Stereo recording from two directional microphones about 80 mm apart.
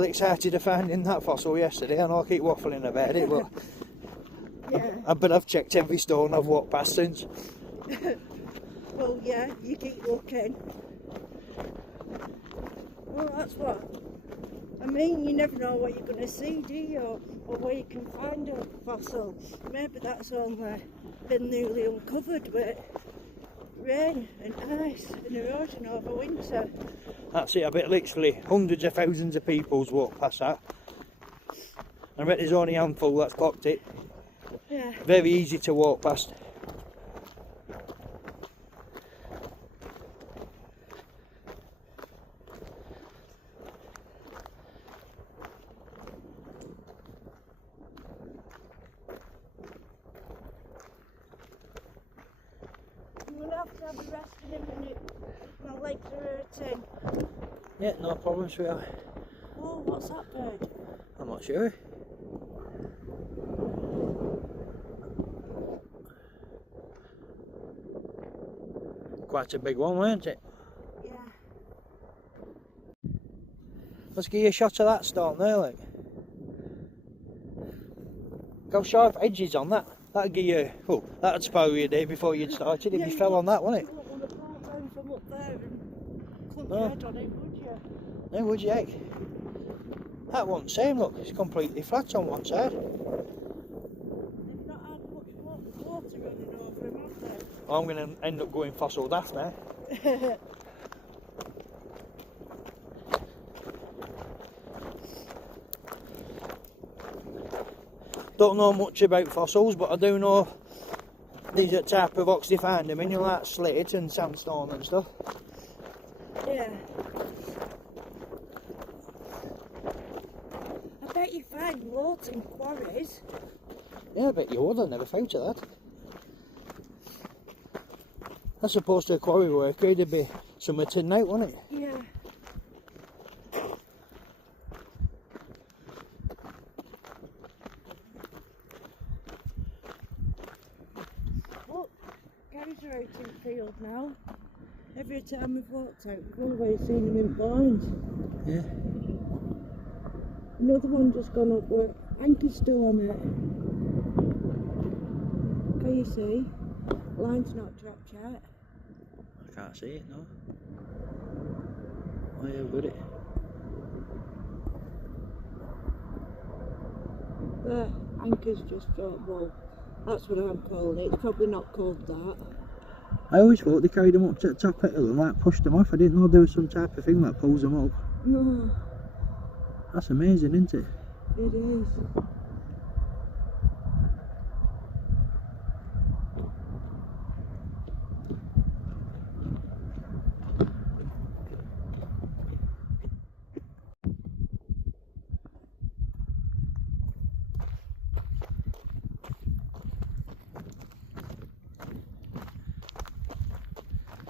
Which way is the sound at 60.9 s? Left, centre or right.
Centre.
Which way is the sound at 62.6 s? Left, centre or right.
Centre.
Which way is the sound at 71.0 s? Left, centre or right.
Left.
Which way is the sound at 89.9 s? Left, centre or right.
Centre.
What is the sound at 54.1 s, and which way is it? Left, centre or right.
Speech, left.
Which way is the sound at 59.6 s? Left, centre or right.
Left.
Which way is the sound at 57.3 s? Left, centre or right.
Centre.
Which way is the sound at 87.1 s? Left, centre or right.
Right.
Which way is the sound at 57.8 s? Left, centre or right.
Right.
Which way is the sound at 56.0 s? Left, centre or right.
Centre.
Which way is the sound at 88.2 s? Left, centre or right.
Centre.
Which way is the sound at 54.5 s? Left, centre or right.
Centre.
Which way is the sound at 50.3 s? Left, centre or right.
Centre.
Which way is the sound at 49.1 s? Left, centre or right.
Left.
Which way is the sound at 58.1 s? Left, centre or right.
Centre.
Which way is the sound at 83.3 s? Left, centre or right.
Centre.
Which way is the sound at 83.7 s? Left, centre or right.
Right.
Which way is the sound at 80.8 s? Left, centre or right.
Centre.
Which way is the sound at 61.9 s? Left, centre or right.
Centre.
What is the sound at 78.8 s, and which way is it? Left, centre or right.
Speech, centre.